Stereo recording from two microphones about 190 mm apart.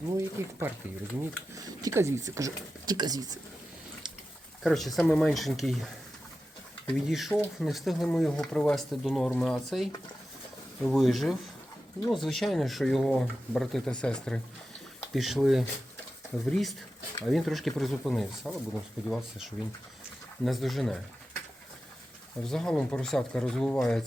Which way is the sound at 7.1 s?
Centre (ahead or behind).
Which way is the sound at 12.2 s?
Centre (ahead or behind).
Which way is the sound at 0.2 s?
15° right (ahead or behind).